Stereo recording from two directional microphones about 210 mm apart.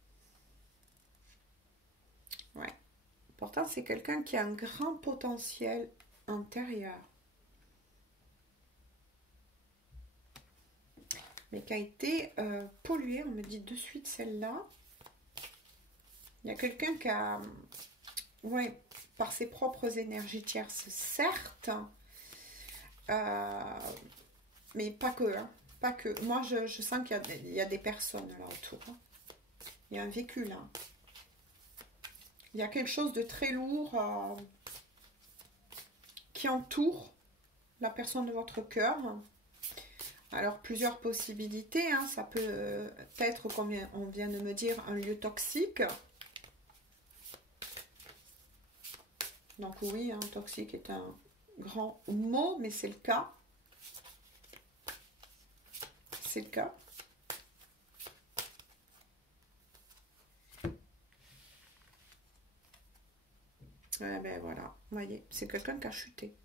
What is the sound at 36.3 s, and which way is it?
Speech, 40° right (ahead or behind).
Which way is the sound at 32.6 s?
40° right (ahead or behind).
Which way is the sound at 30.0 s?
35° right (ahead or behind).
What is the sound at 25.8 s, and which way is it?
Speech, 40° right (ahead or behind).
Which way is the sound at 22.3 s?
40° right (ahead or behind).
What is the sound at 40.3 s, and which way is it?
Speech, 40° right (ahead or behind).